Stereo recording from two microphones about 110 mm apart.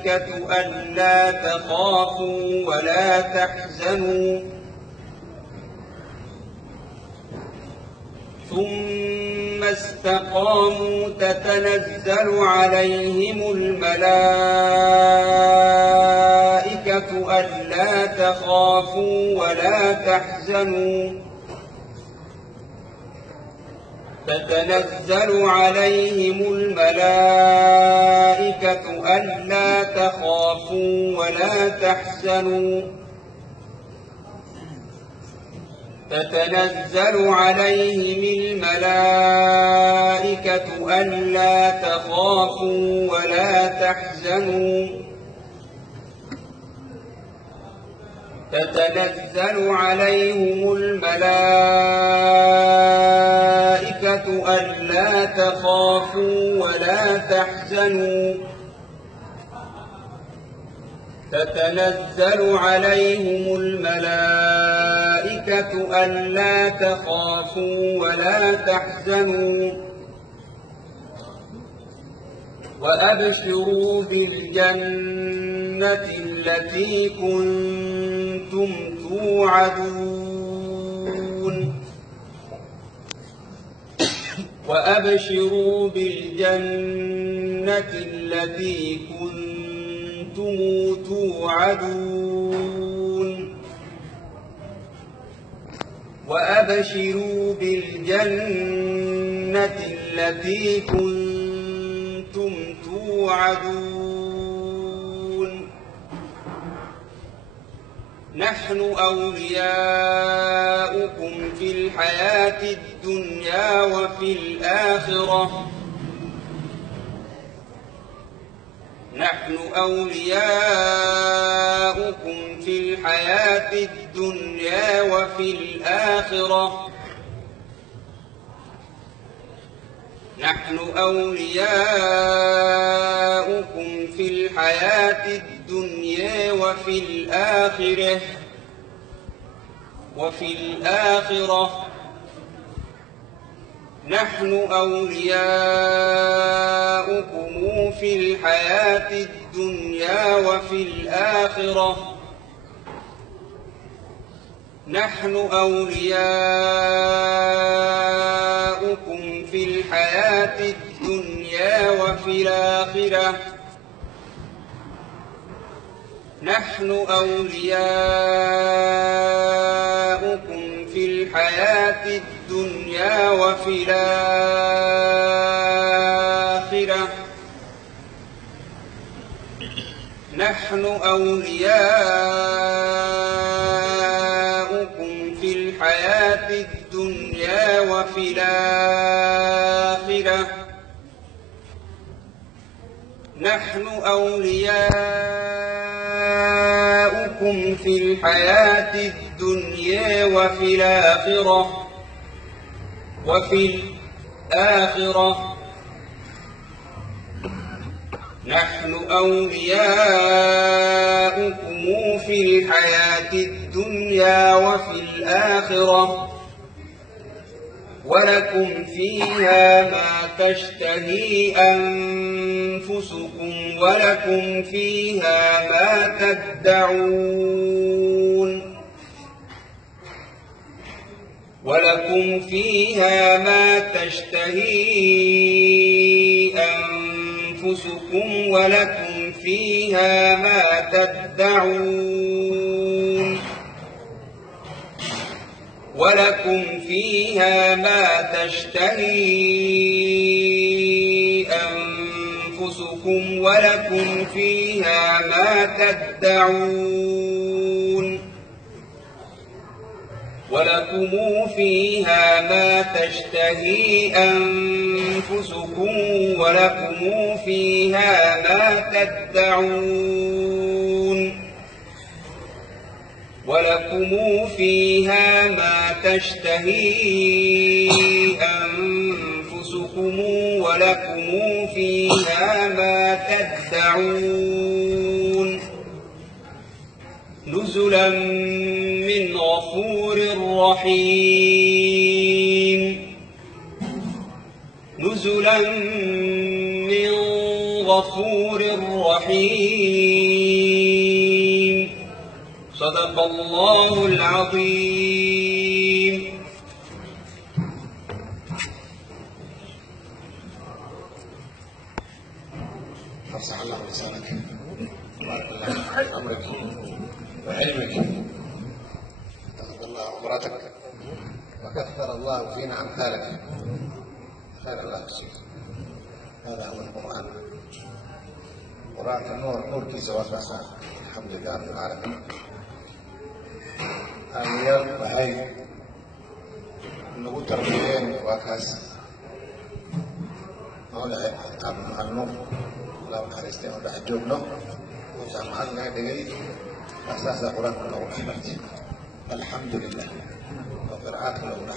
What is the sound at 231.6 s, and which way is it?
Music, centre (ahead or behind).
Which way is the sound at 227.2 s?
25° right (ahead or behind).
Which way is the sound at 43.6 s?
Centre (ahead or behind).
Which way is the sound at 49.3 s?
Centre (ahead or behind).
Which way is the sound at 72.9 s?
20° right (ahead or behind).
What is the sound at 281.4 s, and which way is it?
Mantra, centre (ahead or behind).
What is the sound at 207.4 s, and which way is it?
A man's voice, centre (ahead or behind).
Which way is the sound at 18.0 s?
Centre (ahead or behind).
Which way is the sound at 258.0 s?
Centre (ahead or behind).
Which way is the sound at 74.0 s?
30° right (ahead or behind).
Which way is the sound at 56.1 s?
30° right (ahead or behind).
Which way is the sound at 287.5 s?
Centre (ahead or behind).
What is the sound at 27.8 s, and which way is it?
Music, 15° right (ahead or behind).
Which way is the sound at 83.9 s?
Centre (ahead or behind).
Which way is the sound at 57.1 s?
Centre (ahead or behind).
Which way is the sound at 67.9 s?
25° right (ahead or behind).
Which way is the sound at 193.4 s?
Centre (ahead or behind).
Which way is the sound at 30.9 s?
20° right (ahead or behind).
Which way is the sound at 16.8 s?
Centre (ahead or behind).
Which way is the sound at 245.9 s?
Centre (ahead or behind).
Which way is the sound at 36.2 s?
Centre (ahead or behind).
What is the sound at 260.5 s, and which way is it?
Mantra, centre (ahead or behind).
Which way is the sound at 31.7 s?
Centre (ahead or behind).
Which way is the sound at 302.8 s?
Centre (ahead or behind).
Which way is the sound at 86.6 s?
Centre (ahead or behind).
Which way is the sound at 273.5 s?
Centre (ahead or behind).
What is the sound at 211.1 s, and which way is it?
Mantra, centre (ahead or behind).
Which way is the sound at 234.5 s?
Centre (ahead or behind).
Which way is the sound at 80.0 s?
Centre (ahead or behind).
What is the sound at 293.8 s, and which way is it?
Music, centre (ahead or behind).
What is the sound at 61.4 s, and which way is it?
A man's voice, centre (ahead or behind).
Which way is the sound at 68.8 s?
30° right (ahead or behind).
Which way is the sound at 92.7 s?
Centre (ahead or behind).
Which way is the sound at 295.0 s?
Centre (ahead or behind).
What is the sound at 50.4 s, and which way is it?
A man's voice, centre (ahead or behind).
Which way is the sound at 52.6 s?
Centre (ahead or behind).